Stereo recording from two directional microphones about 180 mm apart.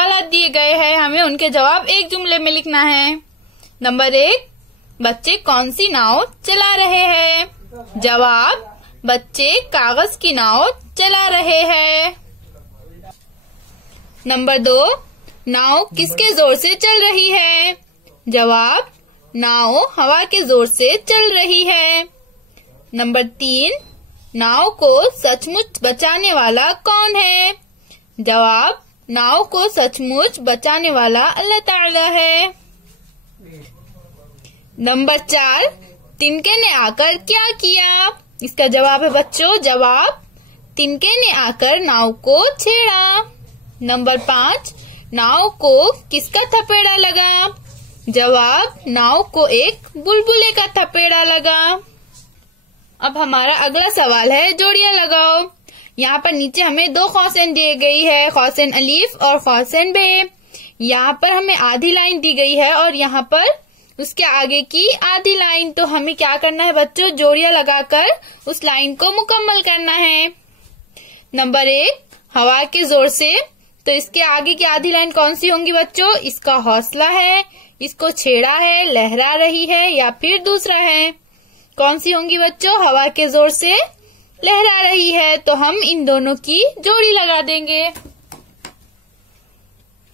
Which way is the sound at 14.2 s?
45° left (ahead or behind).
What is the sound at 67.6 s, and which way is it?
A woman's voice, 45° left (ahead or behind).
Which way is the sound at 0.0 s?
35° left (ahead or behind).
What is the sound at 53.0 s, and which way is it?
A woman's voice, 30° left (ahead or behind).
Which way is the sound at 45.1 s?
45° left (ahead or behind).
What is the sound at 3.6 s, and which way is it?
A woman's voice, 30° left (ahead or behind).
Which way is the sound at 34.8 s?
45° left (ahead or behind).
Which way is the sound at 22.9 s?
40° left (ahead or behind).